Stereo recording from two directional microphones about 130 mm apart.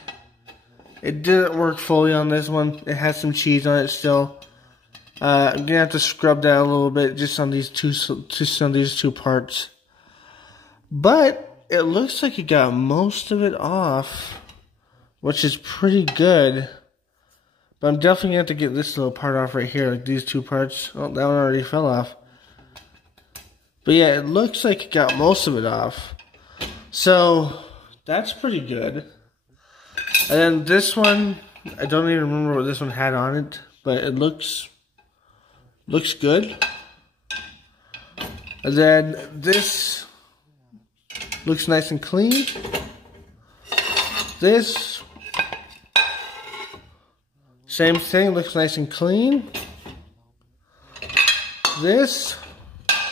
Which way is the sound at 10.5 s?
25° left (ahead or behind).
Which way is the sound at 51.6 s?
25° left (ahead or behind).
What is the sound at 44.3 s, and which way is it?
Dishes, 25° left (ahead or behind).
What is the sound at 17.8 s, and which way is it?
Speech, 35° left (ahead or behind).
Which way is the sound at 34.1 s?
50° left (ahead or behind).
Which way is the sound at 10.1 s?
40° left (ahead or behind).